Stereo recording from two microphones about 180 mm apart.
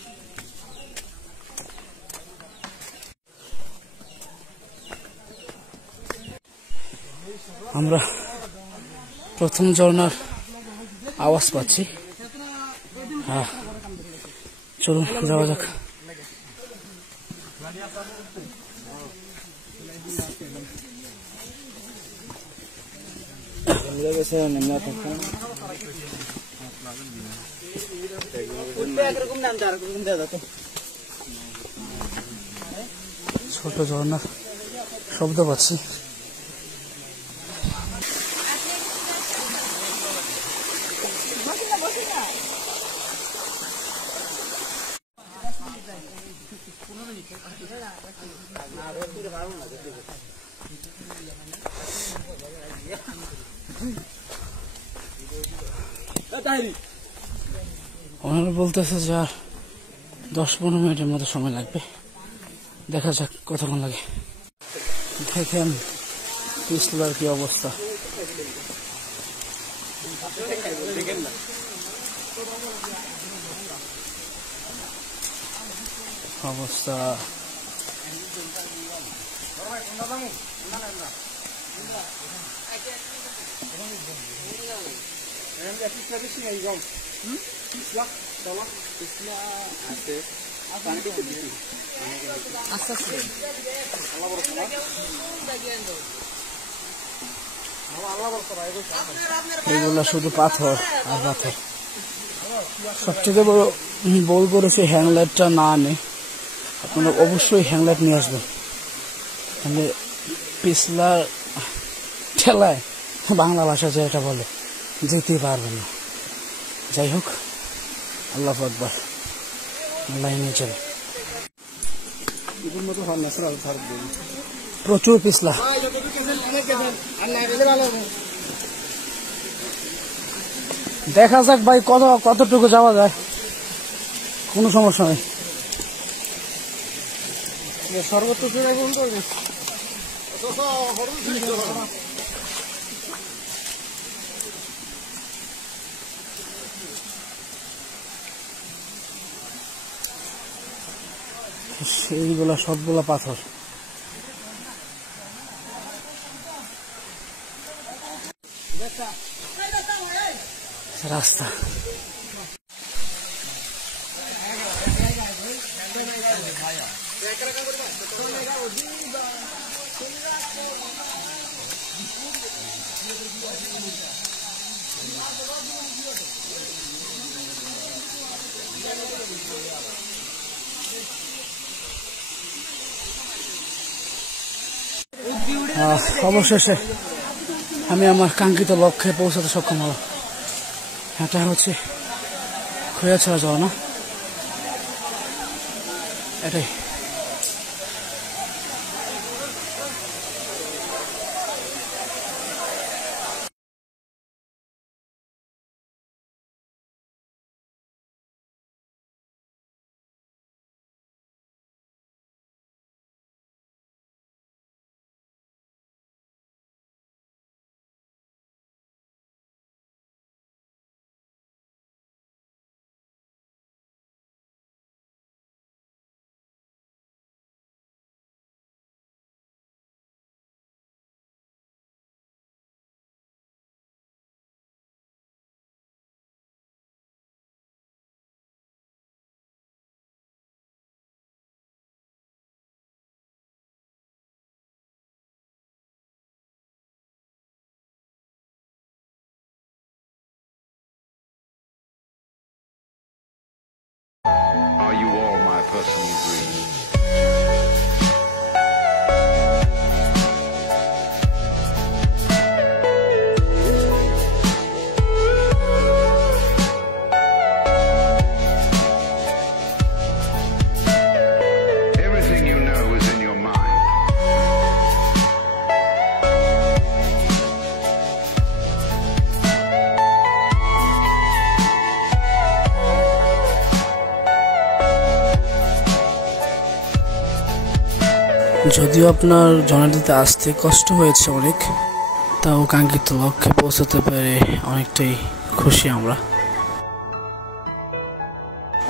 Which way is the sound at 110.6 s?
Centre (ahead or behind).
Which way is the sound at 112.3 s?
5° right (ahead or behind).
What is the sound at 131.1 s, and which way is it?
Speech, 5° right (ahead or behind).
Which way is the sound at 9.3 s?
Centre (ahead or behind).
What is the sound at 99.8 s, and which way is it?
Speech, 5° right (ahead or behind).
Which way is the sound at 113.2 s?
20° right (ahead or behind).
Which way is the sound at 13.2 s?
5° right (ahead or behind).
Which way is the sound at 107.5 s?
10° right (ahead or behind).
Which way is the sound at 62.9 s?
10° right (ahead or behind).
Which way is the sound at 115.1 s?
15° right (ahead or behind).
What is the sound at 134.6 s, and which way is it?
Speech, 15° right (ahead or behind).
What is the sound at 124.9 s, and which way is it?
Speech, 15° right (ahead or behind).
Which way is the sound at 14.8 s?
10° right (ahead or behind).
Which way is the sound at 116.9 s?
5° right (ahead or behind).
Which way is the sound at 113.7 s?
10° right (ahead or behind).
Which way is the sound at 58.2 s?
Centre (ahead or behind).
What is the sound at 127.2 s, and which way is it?
Speech, 60° left (ahead or behind).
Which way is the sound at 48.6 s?
5° right (ahead or behind).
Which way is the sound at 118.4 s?
20° right (ahead or behind).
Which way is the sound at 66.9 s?
Centre (ahead or behind).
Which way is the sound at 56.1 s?
25° right (ahead or behind).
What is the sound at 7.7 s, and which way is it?
Insect, 15° right (ahead or behind).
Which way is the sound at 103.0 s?
10° right (ahead or behind).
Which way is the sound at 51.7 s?
Centre (ahead or behind).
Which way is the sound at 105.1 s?
Centre (ahead or behind).